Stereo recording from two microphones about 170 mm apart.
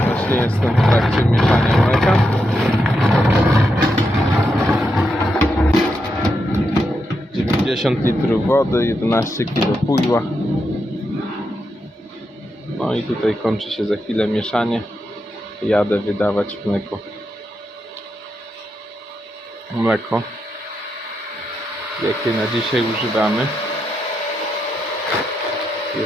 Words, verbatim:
Właśnie jestem w trakcie mieszania mleka. dziewięćdziesiąt litrów wody, jedenaście kilo pudła. No i tutaj kończy się za chwilę mieszanie. Jadę wydawać mleko. Mleko, jakie na dzisiaj używamy.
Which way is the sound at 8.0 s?
15° left (ahead or behind).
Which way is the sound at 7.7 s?
Centre (ahead or behind).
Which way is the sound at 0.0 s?
10° left (ahead or behind).